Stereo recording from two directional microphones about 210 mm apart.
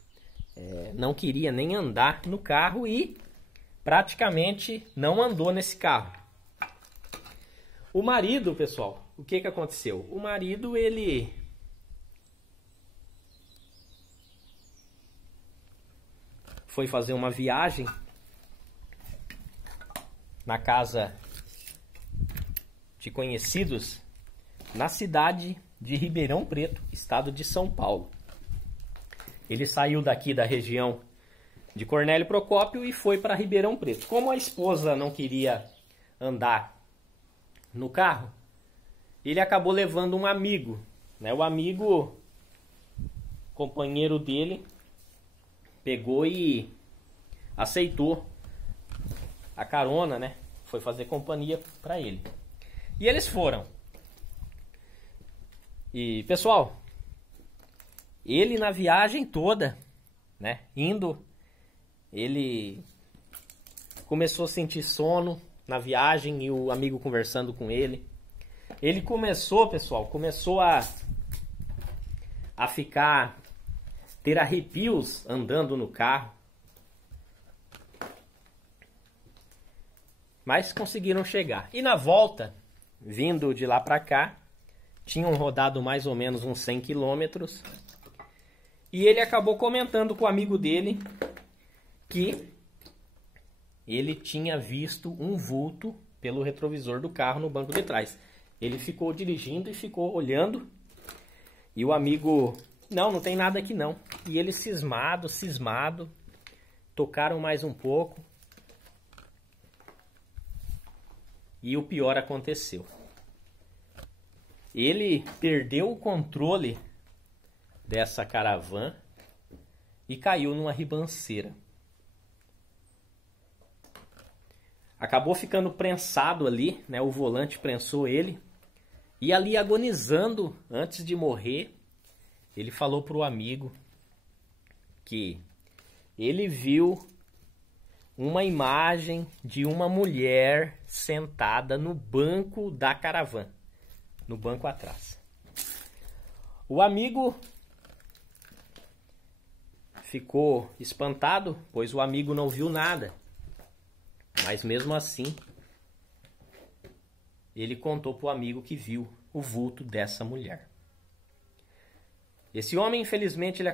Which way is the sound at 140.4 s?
10° left (ahead or behind).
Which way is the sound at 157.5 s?
Centre (ahead or behind).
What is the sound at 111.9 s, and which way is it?
Speech, 10° left (ahead or behind).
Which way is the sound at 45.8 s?
5° left (ahead or behind).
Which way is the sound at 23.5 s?
5° left (ahead or behind).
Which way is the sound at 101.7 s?
10° left (ahead or behind).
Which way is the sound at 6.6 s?
55° right (ahead or behind).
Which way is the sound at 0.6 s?
15° left (ahead or behind).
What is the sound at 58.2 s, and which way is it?
Speech, 5° left (ahead or behind).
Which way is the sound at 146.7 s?
15° left (ahead or behind).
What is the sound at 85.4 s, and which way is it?
Speech, 20° left (ahead or behind).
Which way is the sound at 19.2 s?
55° right (ahead or behind).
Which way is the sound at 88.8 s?
5° left (ahead or behind).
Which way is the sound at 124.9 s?
5° left (ahead or behind).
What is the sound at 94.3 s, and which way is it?
Speech, 15° left (ahead or behind).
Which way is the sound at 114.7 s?
10° left (ahead or behind).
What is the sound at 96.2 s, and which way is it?
Speech, 5° right (ahead or behind).